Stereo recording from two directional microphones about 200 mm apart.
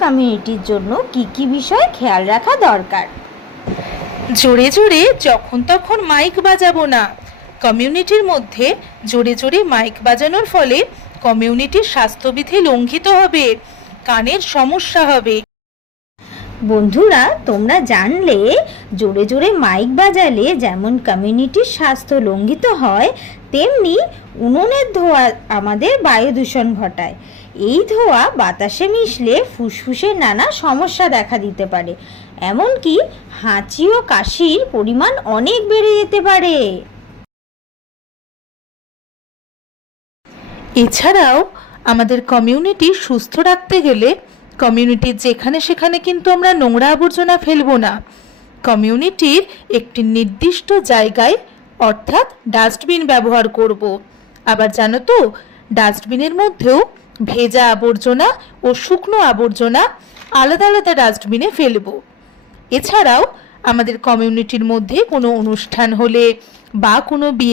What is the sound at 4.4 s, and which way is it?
A woman's voice, 50° left (ahead or behind).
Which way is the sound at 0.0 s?
20° left (ahead or behind).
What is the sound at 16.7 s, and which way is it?
A woman's voice, 35° left (ahead or behind).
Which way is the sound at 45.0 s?
35° left (ahead or behind).